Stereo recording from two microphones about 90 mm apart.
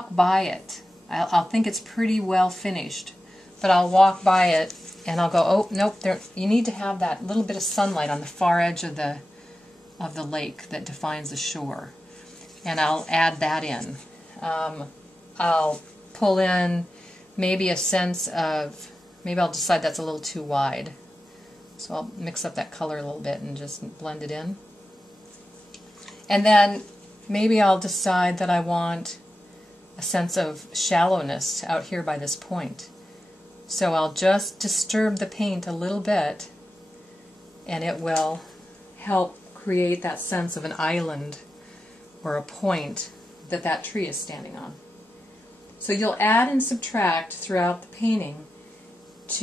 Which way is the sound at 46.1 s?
20° left (ahead or behind).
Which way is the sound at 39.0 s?
20° left (ahead or behind).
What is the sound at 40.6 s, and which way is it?
Speech, 5° left (ahead or behind).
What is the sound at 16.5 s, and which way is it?
A woman's voice, 10° left (ahead or behind).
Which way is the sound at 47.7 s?
10° left (ahead or behind).